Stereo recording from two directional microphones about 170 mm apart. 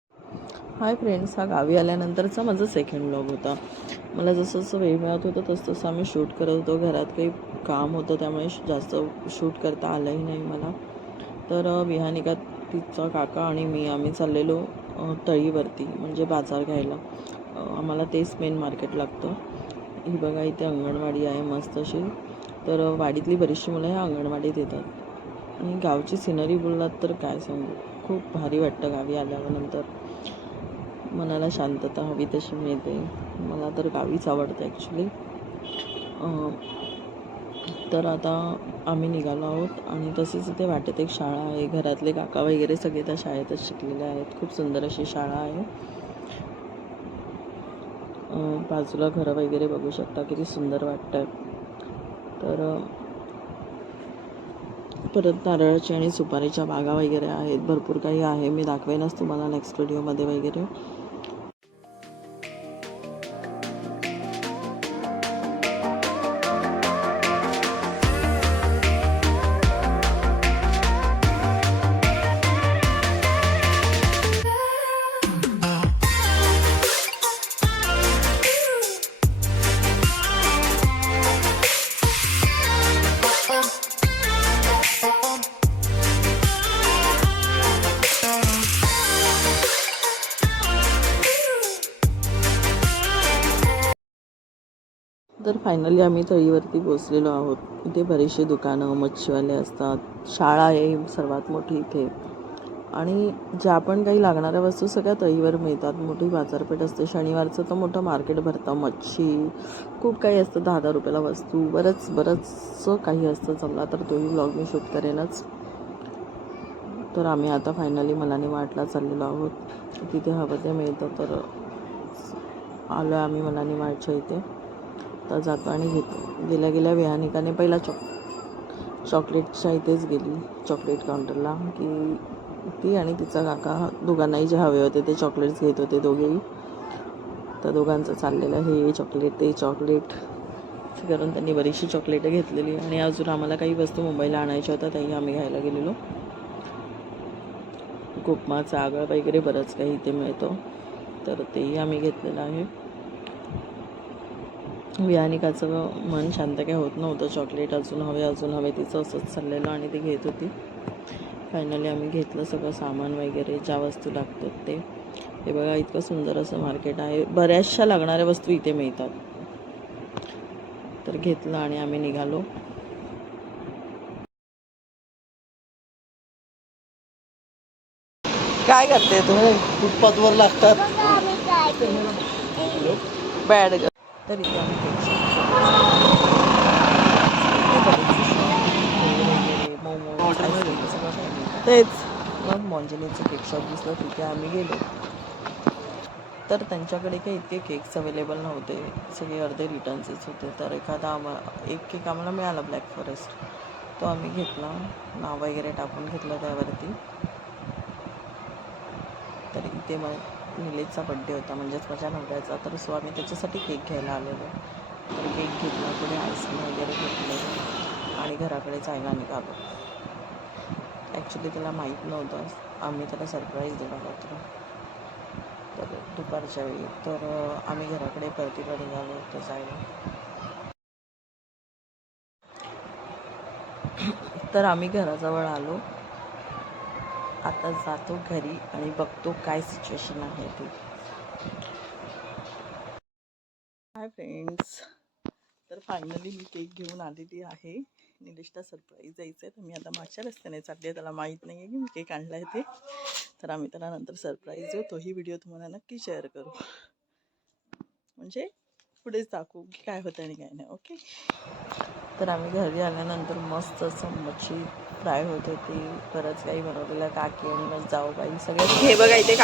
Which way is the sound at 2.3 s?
35° right (ahead or behind).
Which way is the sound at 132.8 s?
15° right (ahead or behind).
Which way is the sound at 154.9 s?
15° right (ahead or behind).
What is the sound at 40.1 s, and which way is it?
Speech, 15° right (ahead or behind).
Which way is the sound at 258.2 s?
5° right (ahead or behind).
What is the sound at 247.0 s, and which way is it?
Speech, 15° right (ahead or behind).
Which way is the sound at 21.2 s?
15° right (ahead or behind).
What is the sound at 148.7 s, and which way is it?
Speech, 15° right (ahead or behind).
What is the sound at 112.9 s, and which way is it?
Speech, 20° right (ahead or behind).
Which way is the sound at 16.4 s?
15° right (ahead or behind).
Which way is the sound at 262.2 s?
15° right (ahead or behind).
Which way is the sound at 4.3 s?
20° right (ahead or behind).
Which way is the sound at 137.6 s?
20° right (ahead or behind).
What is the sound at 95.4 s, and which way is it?
Speech, 25° right (ahead or behind).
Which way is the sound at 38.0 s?
40° right (ahead or behind).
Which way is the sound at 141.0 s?
15° right (ahead or behind).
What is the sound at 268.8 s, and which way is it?
Speech, 5° right (ahead or behind).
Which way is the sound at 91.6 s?
Centre (ahead or behind).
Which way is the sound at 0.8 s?
15° right (ahead or behind).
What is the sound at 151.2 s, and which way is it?
Speech, 15° right (ahead or behind).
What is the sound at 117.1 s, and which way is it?
Speech, 20° right (ahead or behind).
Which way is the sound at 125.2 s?
20° right (ahead or behind).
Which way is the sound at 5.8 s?
15° right (ahead or behind).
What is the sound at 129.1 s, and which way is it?
Speech, 25° right (ahead or behind).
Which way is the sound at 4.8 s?
40° right (ahead or behind).